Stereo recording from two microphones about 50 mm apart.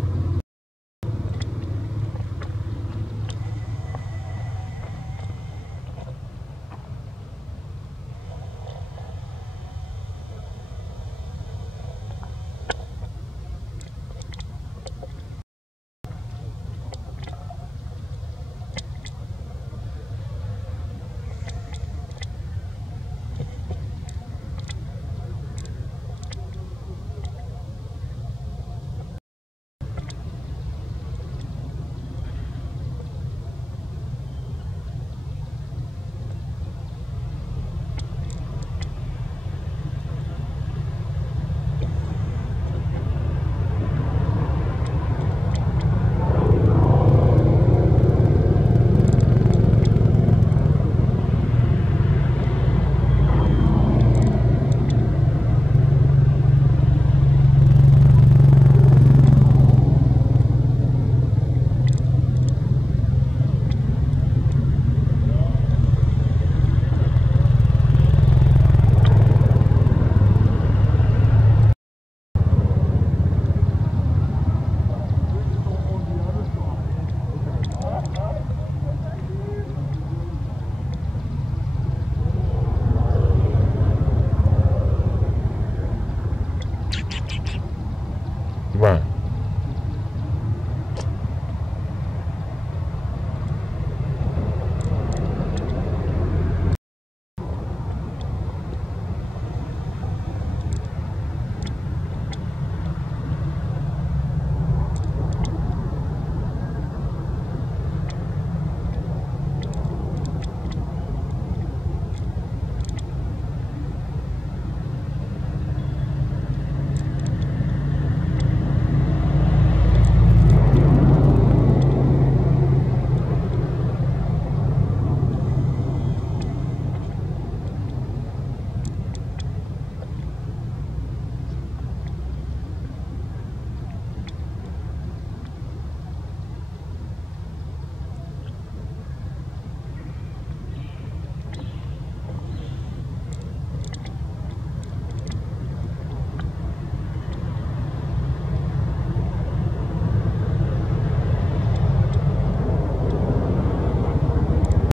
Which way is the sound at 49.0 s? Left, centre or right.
Right.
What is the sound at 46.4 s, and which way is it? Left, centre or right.
Vehicle, centre.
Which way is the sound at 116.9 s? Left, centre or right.
Left.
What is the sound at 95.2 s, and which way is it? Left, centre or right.
Vehicle, centre.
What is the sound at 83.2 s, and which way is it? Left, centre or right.
Vehicle, right.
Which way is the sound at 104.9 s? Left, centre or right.
Left.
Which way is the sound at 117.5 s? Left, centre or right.
Left.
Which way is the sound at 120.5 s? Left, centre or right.
Centre.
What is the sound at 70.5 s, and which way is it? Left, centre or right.
Vehicle, left.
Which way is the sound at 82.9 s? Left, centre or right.
Centre.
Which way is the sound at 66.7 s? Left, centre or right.
Left.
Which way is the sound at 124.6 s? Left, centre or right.
Centre.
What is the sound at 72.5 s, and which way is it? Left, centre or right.
Vehicle, centre.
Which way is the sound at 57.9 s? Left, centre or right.
Centre.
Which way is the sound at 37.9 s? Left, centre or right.
Left.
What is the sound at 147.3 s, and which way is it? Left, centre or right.
Vehicle, left.